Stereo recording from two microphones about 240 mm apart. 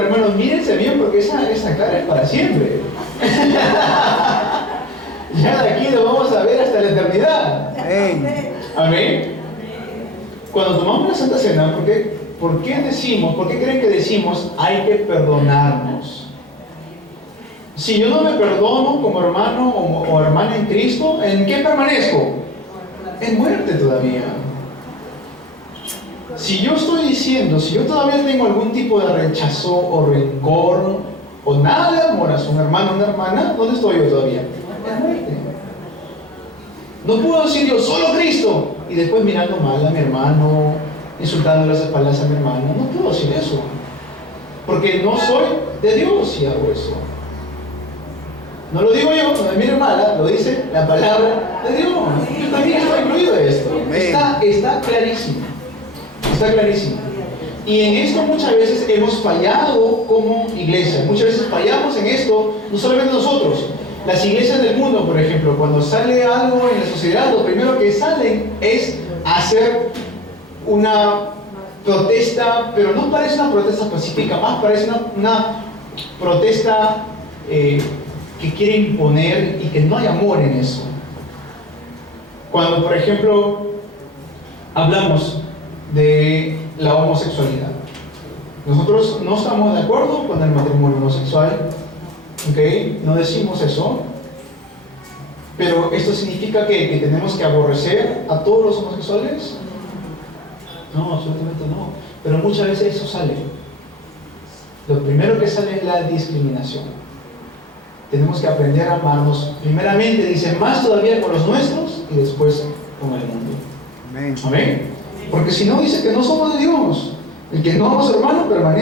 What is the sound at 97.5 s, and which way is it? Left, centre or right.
A man's voice, centre.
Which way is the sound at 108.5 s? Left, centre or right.
Centre.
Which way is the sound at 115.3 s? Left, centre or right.
Centre.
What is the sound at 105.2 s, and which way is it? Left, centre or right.
A man's voice, centre.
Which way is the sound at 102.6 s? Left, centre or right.
Centre.